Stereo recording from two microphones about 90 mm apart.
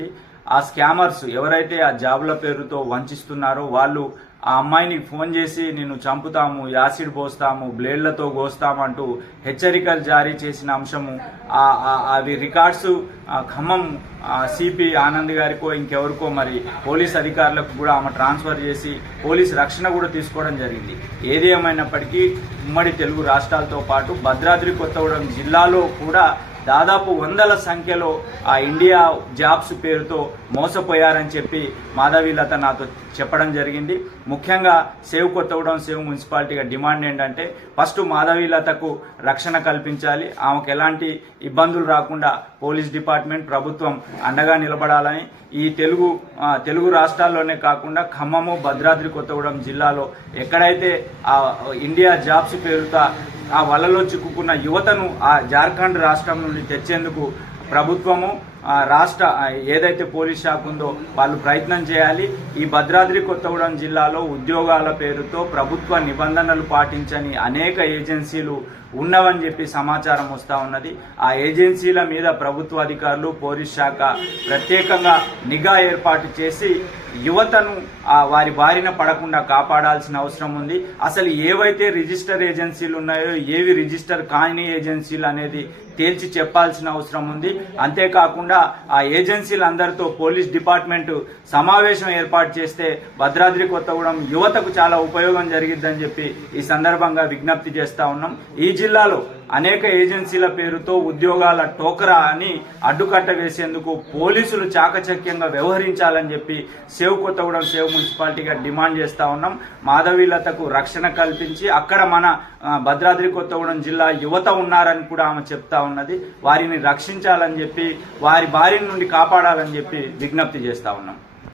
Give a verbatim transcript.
ఆ స్కామర్స్ ఎవరైతే ఆ జాబ్ల పేరుతో వంచిస్తున్నారో వాళ్ళు ఆ అమ్మాయిని ఫోన్ చేసి నిన్ను చంపుతాము, యాసిడ్ పోస్తాము, బ్లేడ్లతో కోస్తామంటూ హెచ్చరికలు జారీ చేసిన అంశము అవి రికార్డ్స్ ఖమ్మం సిపి ఆనంద్ గారికో ఇంకెవరికో మరి పోలీస్ అధికారులకు కూడా ఆమె ట్రాన్స్ఫర్ చేసి పోలీస్ రక్షణ కూడా తీసుకోవడం జరిగింది. ఏది ఏమైనప్పటికీ ఉమ్మడి తెలుగు రాష్ట్రాలతో పాటు భద్రాద్రి కొత్తగూడెం జిల్లాలో కూడా దాదాపు వందల సంఖ్యలో ఆ ఇండియా జాబ్స్ పేరుతో మోసపోయారని చెప్పి మాధవీలత నాతో చెప్పడం జరిగింది. ముఖ్యంగా సేవ్ కొత్తగూడెం సేవ్ మున్సిపాలిటీగా డిమాండ్ ఏంటంటే ఫస్ట్ మాధవీలతకు రక్షణ కల్పించాలి, ఆమెకు ఎలాంటి ఇబ్బందులు రాకుండా పోలీస్ డిపార్ట్మెంట్ ప్రభుత్వం అండగా నిలబడాలని, ఈ తెలుగు తెలుగు రాష్ట్రాల్లోనే కాకుండా ఖమ్మము భద్రాద్రి కొత్తగూడెం జిల్లాలో ఎక్కడైతే ఆ ఇండియా జాబ్స్ పేరుతో ఆ వలలో చిక్కుకున్న యువతను ఆ జార్ఖండ్ రాష్ట్రం నుండి తెచ్చేందుకు ప్రభుత్వము రాష్ట్ర ఏదైతే పోలీస్ శాఖ ఉందో వాళ్ళు ప్రయత్నం చేయాలి. ఈ భద్రాద్రి కొత్తగూడెం జిల్లాలో ఉద్యోగాల పేరుతో ప్రభుత్వ నిబంధనలు పాటించని అనేక ఏజెన్సీలు ఉన్నవని చెప్పి సమాచారం వస్తూ ఉన్నది. ఆ ఏజెన్సీల మీద ప్రభుత్వ అధికారులు పోలీస్ శాఖ ప్రత్యేకంగా నిఘా ఏర్పాటు చేసి యువతను వారి బారిన పడకుండా కాపాడాల్సిన అవసరం ఉంది. అసలు ఏవైతే రిజిస్టర్ ఏజెన్సీలు ఉన్నాయో ఏవి రిజిస్టర్ కాని ఏజెన్సీలు అనేది తేల్చి చెప్పాల్సిన అవసరం ఉంది. అంతేకాకుండా ఆ ఏజెన్సీలందరితో పోలీస్ డిపార్ట్మెంట్ సమావేశం ఏర్పాటు చేస్తే భద్రాద్రి కొత్తగూడెం యువతకు చాలా ఉపయోగం జరిగిద్దని చెప్పి ఈ సందర్భంగా విజ్ఞప్తి చేస్తా ఉన్నాం. ఈ జిల్లాలో అనేక ఏజెన్సీల పేరుతో ఉద్యోగాల టోకరా అని అడ్డుకట్ట వేసేందుకు పోలీసులు చాకచక్యంగా వ్యవహరించాలని చెప్పి సేవ్ కొత్తగూడెం సేవ్ మున్సిపాలిటీగా డిమాండ్ చేస్తా ఉన్నాం. మాధవీలతకు రక్షణ కల్పించి అక్కడ మన భద్రాద్రి కొత్తగూడెం జిల్లా యువత ఉన్నారని కూడా ఆమె చెప్తా ఉన్నది. వారిని రక్షించాలని చెప్పి వారి బారి నుండి కాపాడాలని చెప్పి విజ్ఞప్తి చేస్తా ఉన్నాం.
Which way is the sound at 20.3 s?
40° left (ahead or behind).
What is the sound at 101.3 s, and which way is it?
A man's voice, 35° left (ahead or behind).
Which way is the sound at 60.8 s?
35° left (ahead or behind).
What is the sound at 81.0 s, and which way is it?
A man's voice, 35° left (ahead or behind).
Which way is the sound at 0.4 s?
45° left (ahead or behind).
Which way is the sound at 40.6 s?
40° left (ahead or behind).